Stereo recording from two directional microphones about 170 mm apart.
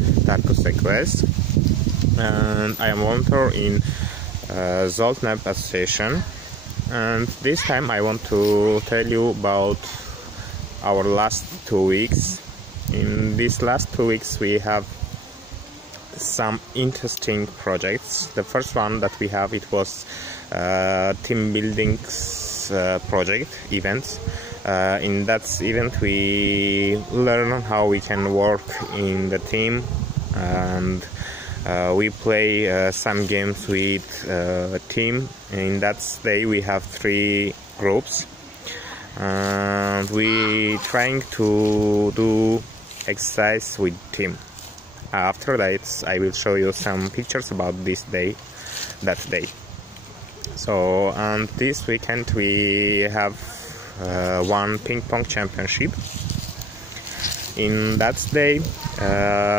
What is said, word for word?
Tarkovsky Quest, and I am volunteer in uh, Zoltneb Association. And this time I want to tell you about our last two weeks. In these last two weeks we have some interesting projects. The first one that we have, it was uh, team building uh, project events. Uh, in that event we learn how we can work in the team, and uh, we play uh, some games with uh, a team. In that day we have three groups, and we trying to do exercise with team. After that I will show you some pictures about this day, that day. So, and this weekend we have uh, one ping pong championship. In that day uh,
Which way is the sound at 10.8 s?
20° right (ahead or behind).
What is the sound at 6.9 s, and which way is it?
Speech, 20° right (ahead or behind).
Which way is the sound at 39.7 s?
15° right (ahead or behind).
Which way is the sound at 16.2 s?
20° right (ahead or behind).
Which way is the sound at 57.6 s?
20° right (ahead or behind).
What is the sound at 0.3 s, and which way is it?
Speech, 20° right (ahead or behind).